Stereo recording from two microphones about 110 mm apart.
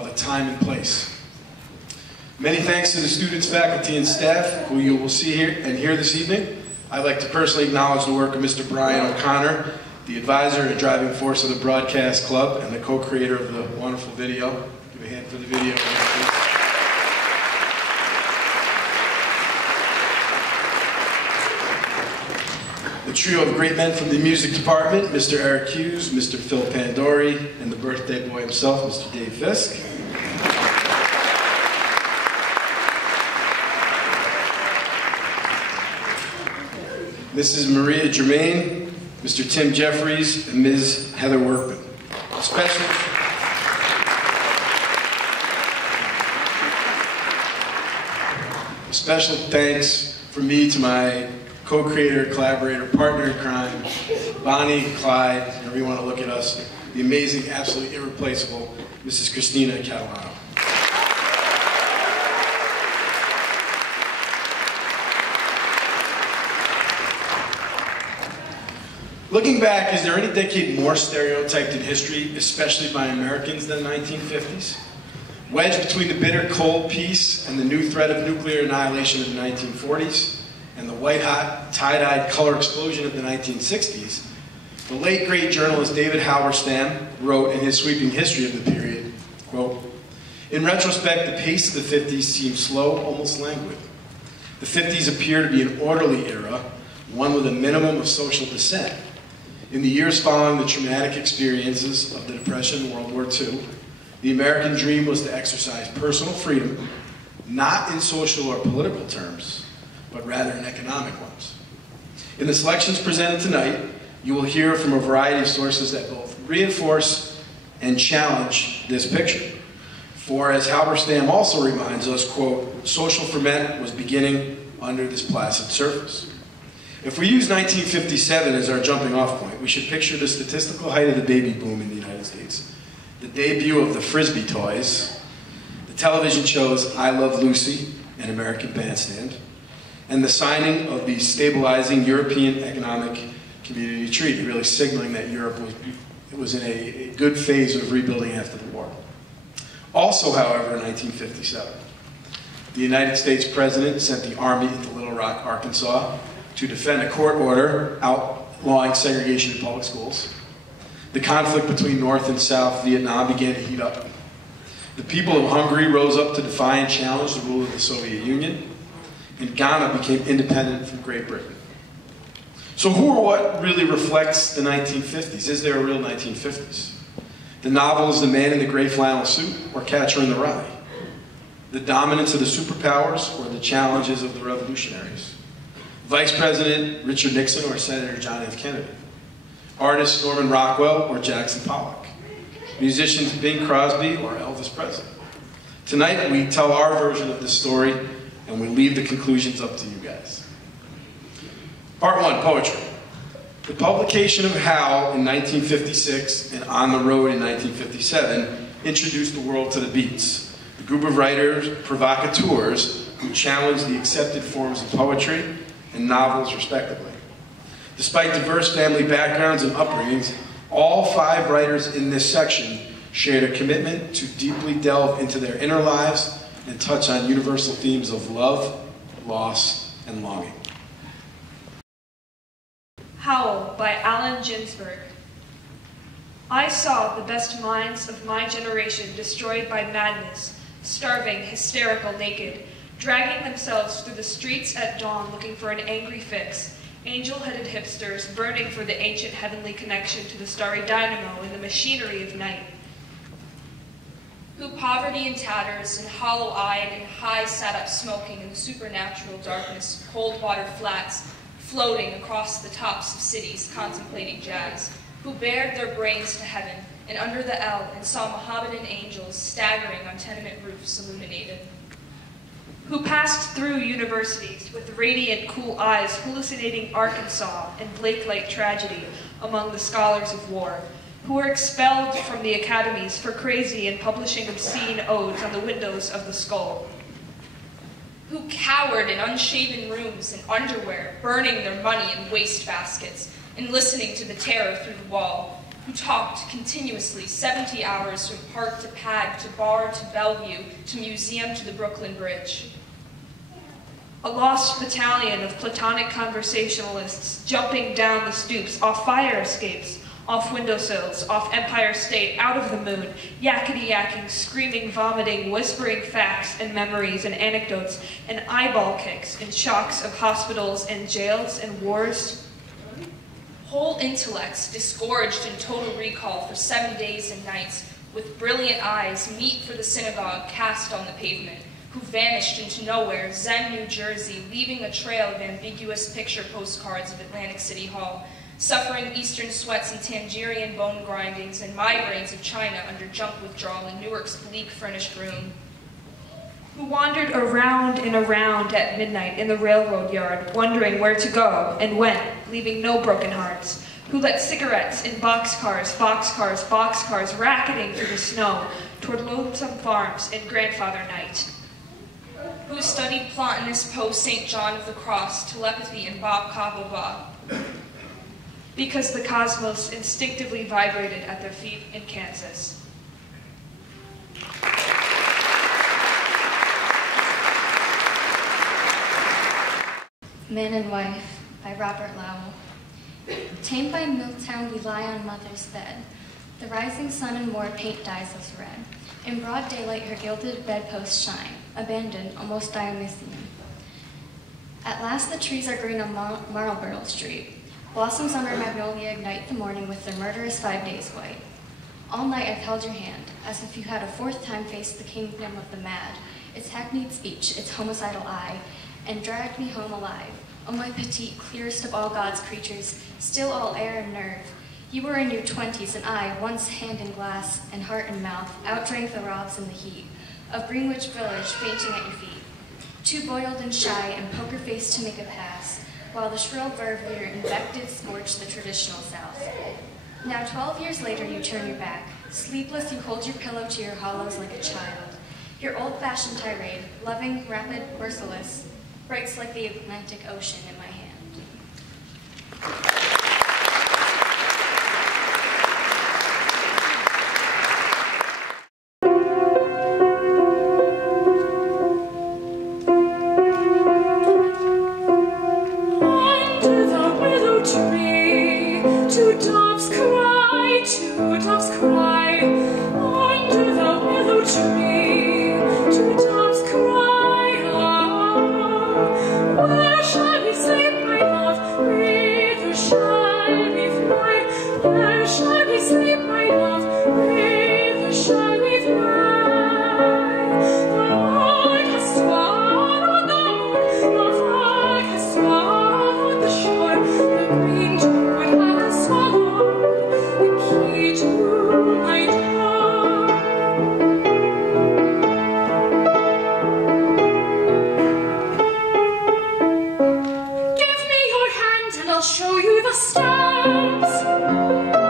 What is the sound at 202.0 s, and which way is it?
A man's voice, 10° right (ahead or behind).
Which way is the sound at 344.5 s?
10° right (ahead or behind).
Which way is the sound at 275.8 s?
10° right (ahead or behind).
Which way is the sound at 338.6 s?
10° right (ahead or behind).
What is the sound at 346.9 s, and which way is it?
A woman's voice, 10° right (ahead or behind).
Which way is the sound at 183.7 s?
10° right (ahead or behind).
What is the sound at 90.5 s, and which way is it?
A man's voice, 10° right (ahead or behind).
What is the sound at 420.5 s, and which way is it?
A woman's voice, 10° right (ahead or behind).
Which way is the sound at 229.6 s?
10° right (ahead or behind).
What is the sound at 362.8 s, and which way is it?
A woman's voice, 10° right (ahead or behind).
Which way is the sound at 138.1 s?
10° right (ahead or behind).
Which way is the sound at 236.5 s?
10° right (ahead or behind).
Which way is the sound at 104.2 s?
10° right (ahead or behind).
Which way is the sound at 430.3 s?
10° right (ahead or behind).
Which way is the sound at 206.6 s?
10° right (ahead or behind).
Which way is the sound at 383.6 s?
10° right (ahead or behind).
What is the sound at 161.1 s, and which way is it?
A man's voice, 10° right (ahead or behind).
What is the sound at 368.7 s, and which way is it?
A woman's voice, 10° right (ahead or behind).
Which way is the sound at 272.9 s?
10° right (ahead or behind).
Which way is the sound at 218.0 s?
10° right (ahead or behind).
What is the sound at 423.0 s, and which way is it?
A woman's voice, 10° right (ahead or behind).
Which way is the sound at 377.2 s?
15° right (ahead or behind).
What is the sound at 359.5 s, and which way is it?
A woman's voice, 10° right (ahead or behind).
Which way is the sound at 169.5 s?
10° right (ahead or behind).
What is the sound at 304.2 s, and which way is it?
A woman's voice, 10° right (ahead or behind).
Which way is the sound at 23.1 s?
10° right (ahead or behind).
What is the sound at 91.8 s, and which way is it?
A man's voice, 10° right (ahead or behind).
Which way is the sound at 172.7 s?
10° right (ahead or behind).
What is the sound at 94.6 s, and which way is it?
A man's voice, 10° right (ahead or behind).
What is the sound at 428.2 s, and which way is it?
A woman's voice, 10° right (ahead or behind).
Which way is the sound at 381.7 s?
10° right (ahead or behind).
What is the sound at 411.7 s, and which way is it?
A woman's voice, 10° right (ahead or behind).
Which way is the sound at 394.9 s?
10° right (ahead or behind).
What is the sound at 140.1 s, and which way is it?
A man's voice, 10° right (ahead or behind).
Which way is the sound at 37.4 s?
10° right (ahead or behind).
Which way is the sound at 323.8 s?
10° right (ahead or behind).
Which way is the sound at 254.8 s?
10° right (ahead or behind).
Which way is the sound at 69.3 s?
10° right (ahead or behind).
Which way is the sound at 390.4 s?
10° right (ahead or behind).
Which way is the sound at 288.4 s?
10° right (ahead or behind).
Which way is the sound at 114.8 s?
10° right (ahead or behind).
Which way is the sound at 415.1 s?
10° right (ahead or behind).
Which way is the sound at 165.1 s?
10° right (ahead or behind).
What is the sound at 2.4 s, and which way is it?
A man's voice, 10° right (ahead or behind).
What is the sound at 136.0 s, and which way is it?
A man's voice, 10° right (ahead or behind).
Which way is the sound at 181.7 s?
10° right (ahead or behind).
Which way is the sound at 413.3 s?
10° right (ahead or behind).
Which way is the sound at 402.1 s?
10° right (ahead or behind).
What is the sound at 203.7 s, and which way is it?
A man's voice, 10° right (ahead or behind).